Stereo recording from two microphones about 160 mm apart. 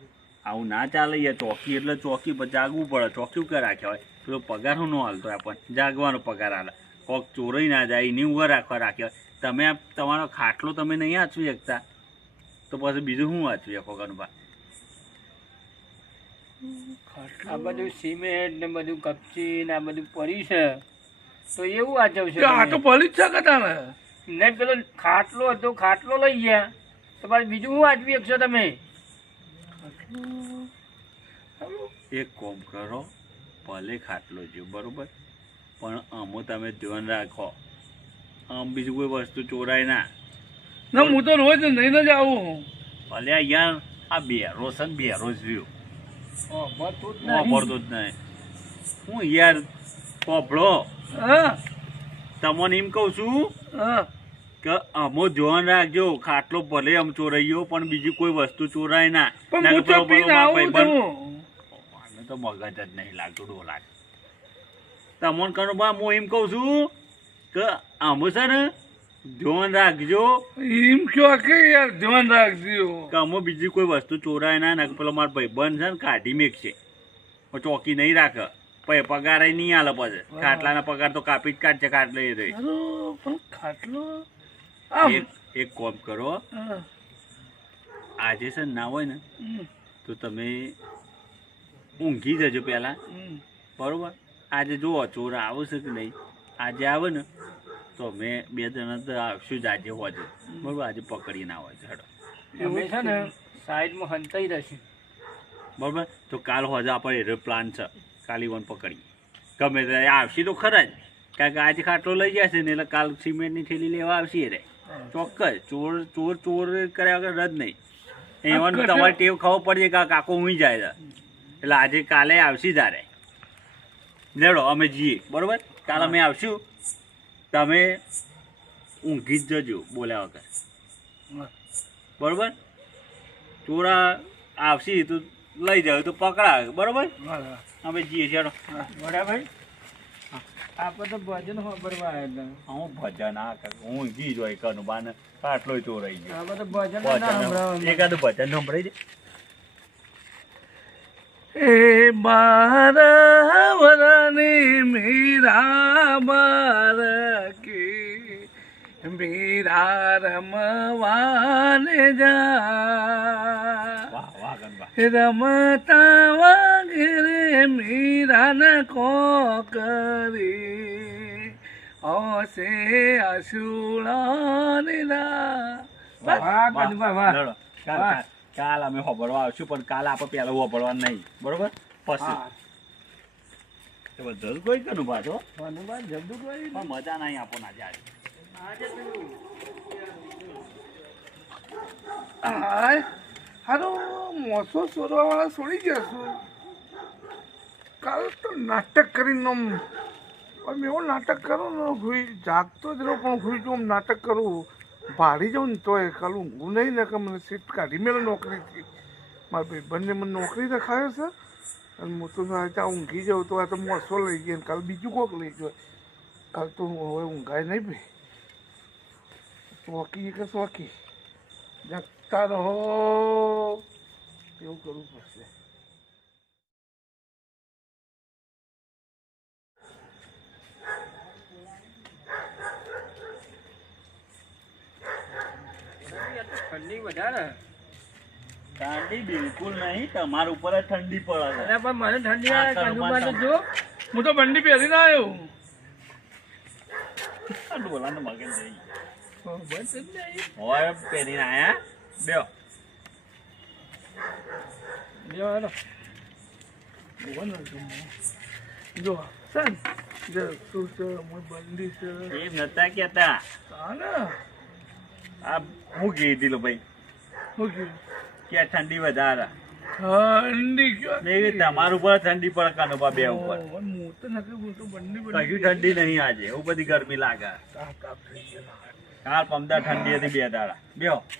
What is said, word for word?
આવું ના ચાલે યાર, ચોકી એટલે ચોકી પર જાગવું પડે, ચોકી કે રાખ્યા હોય પેલો પગાર ન હાલતો આપણને, જાગવાનો પગાર હાલે, કોક ચોરાઈ ના જાય એની ઉભા રાખવા રાખ્યા હોય. તમે તમારો ખાટલો તમે નહીં વાંચવી શકતા તો પછી બીજું શું વાંચવી શકો કનુભા? આ બધું સિમેન્ટ ને બધું કપચી ને આ બધું પડી છે તો એવું વાંચવશે? આ તો પડી જ શકતા ને, ને પેલો ખાટલો હતો, ખાટલો લઈ ગયા તો પછી બીજું શું વાંચવી શકશો તમે? એક કોમ કરો, ભલે ખાટલો જો બરોબર, પણ આમાં તમે ધ્યાન રાખો આમ બીજું કોઈ વસ્તુ ચોરાય ના. ના હું તો રોજ નહીં જ આવું. ભલે યાર આ બેરો છે ને બેરો જ રહ્યો વાપરતો જ નહીં. હું યાર પોપડો તમને એમ કઉ છું કે અમો ધ્યાન રાખજો, ખાટલો ભલે આમ ચોરાયો પણ બીજી કોઈ વસ્તુ ચોરાય ના. તો મગજ જ નહીં લાગતું ડોલા તમને કરો બા. હું એમ કઉ છું કે આમ છે ને ધ્યાન રાખજો. એમ કયો કે યાર ધ્યાન રાખજો કે આમાં બીજી કોઈ વસ્તુ ચોરાય ના. નાખ પેલો મારો ભાઈ બંધ છે ને કાઢી મેકશે, ચોકી નહીં રાખે પછી પગાર નહીં હાલે, પછી ખાટલાના પગાર તો કાપી જ કાઢશે ખાટલો એ રહી. ખાટલો એક કોમ કરો, આજે છે ના હોય ને તો તમે ઊંઘી જજો પેલા બરોબર. આજે જુઓ ચોર આવશે કે નહીં, આજે આવે ને તો મેં બે જણા તો આવશું જ આજે હોય છે બરોબર. આજે પકડી ના હોય છે હેડો અમે છે ને સાઈડમાં હંતાઈ રહેશે બરોબર. તો કાલ હોજે આપણે એરો પ્લાન છે, કાલી વન પકડીએ ગમે તે આવશે તો ખરા જ, કારણ કે આજે ખાટલો લઈ જશે ને એટલે કાલ સિમેન્ટની થેલી લેવા આવશે રે ચોક્કસ. ચોર ચોર ચોર કર્યા વગર રદ નહીં. એમાં તમારે ટેવ ખબર પડશે કે કાકો ઊંઘી જાય છે એટલે આજે કાલે આવશે તારે લેડો અમે જઈએ બરોબર. કાલે અમે આવશું, તમે ઊંઘી જ જજો બોલ્યા વગર બરોબર. ચોરા આવશે તો લઈ જાવ તો પકડા બરોબર. અમે જઈએ ચાલો બરાબર. આપણે તો ભજન ખબરમાં હું ભજન આ કર હું ઊંઘી જ હોય કનું બાને આટલો ચોરાઈ ગયો. આપણે તો ભજન એકાદું ભજન સંભળાઈ દે. એ મારા વરાની મીરા મારા કે મીરા રમવાને જા રમતા વગેરે મીરાને કોકરી ઓસે અસુળાની દા. કાલ અમે હોબળવા આવશું પણ કાલ આપણે પેલા હોબળવા નહીં બરોબર. પછી બધું કોઈ કનું પાછો મજા નહીં આપો ના જાય. હારો મોસો ચોરવા વાળા છોડી જશું. કાલ તો નાટક કરીને આમ એવું નાટક કરું ને ભૂઈ જાગતો જ રહું પણ ભૂઈ જો નાટક કરું ભાડી જાઉં ને તોય કાલ ઊંઘું નહીં ને કે મને સીટ કાઢી મેળે નોકરીથી. મારા ભાઈ બંને મને નોકરી રખાયો છે અને હું તો ત્યાં ઊંઘી જાઉં તો આ તો મોસો લઈ ગયા ને કાલ બીજું કોક લઈ જાય. કાલ તો હવે ઊંઘાય નહીં ભાઈ. ચોકી કે ચોકી જગતા રહો એવું કરવું પડશે. ઠંડી વધારે ઠંડી બિલકુલ નહીં, તમારા ઉપર જ ઠંડી પડે છે. પણ મને ઠંડી આવે જો હું તો બંડી પહેરીને આવ્યો. ડોલા નો મગજ જઈ હોય પહેરીને આયા બે જો બંડી છે એમ નતા કેતા. આ હું કીધી લો ભાઈ ક્યાં ઠંડી વધારે ઠંડી તમારું ઉપર ઠંડી પડે કાનોબા બે ઉપર કયું ઠંડી નહીં આજે એવું બધી ગરમી લાગે. કાલ પમદાર ઠંડી હતી બે દાડા બે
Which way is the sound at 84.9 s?
10° right (ahead or behind).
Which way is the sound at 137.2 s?
5° right (ahead or behind).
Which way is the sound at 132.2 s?
Centre (ahead or behind).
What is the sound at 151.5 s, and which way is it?
Mantra, 10° right (ahead or behind).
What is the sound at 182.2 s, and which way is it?
Speech, 20° right (ahead or behind).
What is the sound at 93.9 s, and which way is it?
Speech, centre (ahead or behind).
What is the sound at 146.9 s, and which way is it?
Speech, 10° right (ahead or behind).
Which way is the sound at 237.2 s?
10° left (ahead or behind).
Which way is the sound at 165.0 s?
5° right (ahead or behind).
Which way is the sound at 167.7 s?
5° right (ahead or behind).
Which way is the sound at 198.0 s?
10° left (ahead or behind).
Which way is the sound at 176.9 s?
25° left (ahead or behind).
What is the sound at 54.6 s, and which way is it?
A man's voice, 10° left (ahead or behind).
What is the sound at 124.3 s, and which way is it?
Speech, 15° left (ahead or behind).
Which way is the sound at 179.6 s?
20° left (ahead or behind).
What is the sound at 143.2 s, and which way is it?
Speech, 5° left (ahead or behind).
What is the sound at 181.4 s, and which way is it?
Speech, 25° left (ahead or behind).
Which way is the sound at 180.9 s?
Centre (ahead or behind).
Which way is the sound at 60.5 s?
10° left (ahead or behind).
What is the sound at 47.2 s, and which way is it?
A man's voice, 15° left (ahead or behind).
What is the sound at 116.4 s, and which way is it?
Speech, 15° left (ahead or behind).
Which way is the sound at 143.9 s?
Centre (ahead or behind).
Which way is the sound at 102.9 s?
25° left (ahead or behind).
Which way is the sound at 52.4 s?
10° left (ahead or behind).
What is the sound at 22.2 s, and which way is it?
Speech, 10° right (ahead or behind).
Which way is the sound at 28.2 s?
Centre (ahead or behind).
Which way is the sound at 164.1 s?
5° left (ahead or behind).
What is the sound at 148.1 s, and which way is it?
Mantra, 5° right (ahead or behind).